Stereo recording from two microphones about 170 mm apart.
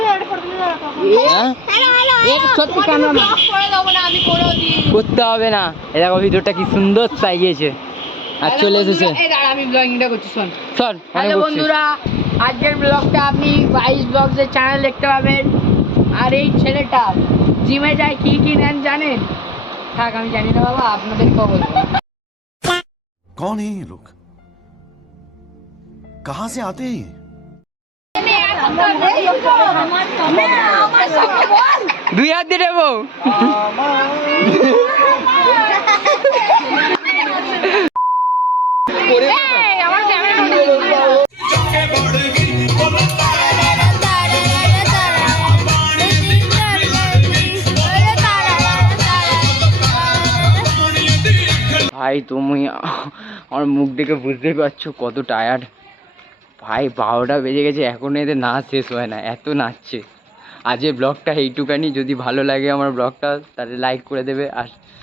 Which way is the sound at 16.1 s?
Centre (ahead or behind).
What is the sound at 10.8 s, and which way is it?
Speech, 5° left (ahead or behind).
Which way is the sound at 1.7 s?
50° left (ahead or behind).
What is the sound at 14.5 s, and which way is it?
Speech, 10° right (ahead or behind).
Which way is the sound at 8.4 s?
25° left (ahead or behind).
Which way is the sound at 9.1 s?
55° left (ahead or behind).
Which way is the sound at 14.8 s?
5° left (ahead or behind).